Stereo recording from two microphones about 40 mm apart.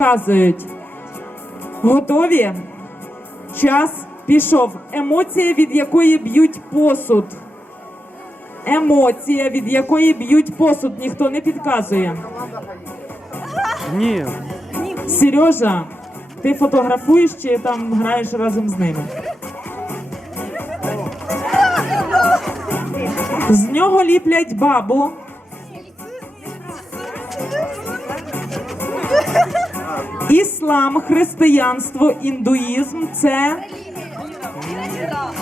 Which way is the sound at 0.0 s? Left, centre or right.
Left.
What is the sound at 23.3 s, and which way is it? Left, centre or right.
Speech, left.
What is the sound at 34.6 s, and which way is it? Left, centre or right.
Music, centre.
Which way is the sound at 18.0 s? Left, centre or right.
Left.